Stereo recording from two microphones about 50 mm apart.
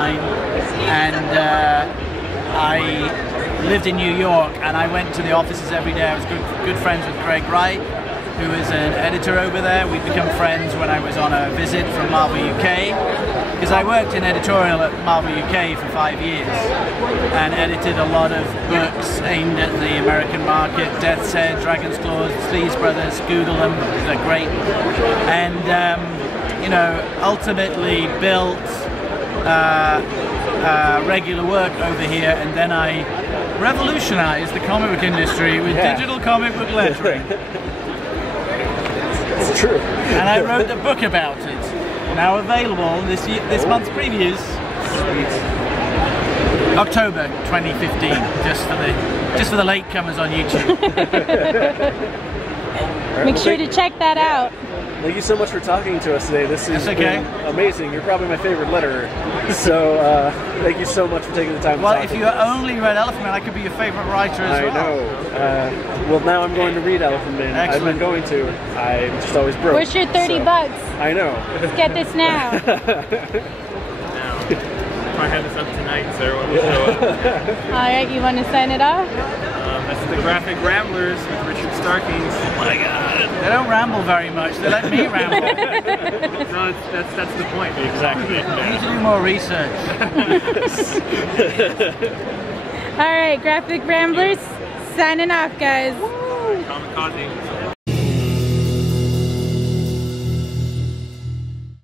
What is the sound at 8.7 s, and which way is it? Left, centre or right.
Speech, centre.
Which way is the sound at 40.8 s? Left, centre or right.
Centre.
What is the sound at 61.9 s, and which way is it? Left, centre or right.
Speech, centre.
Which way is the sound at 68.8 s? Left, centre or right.
Left.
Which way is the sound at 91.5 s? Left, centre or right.
Left.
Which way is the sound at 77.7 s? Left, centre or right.
Centre.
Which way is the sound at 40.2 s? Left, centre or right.
Centre.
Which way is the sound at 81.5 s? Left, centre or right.
Centre.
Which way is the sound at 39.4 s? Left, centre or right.
Left.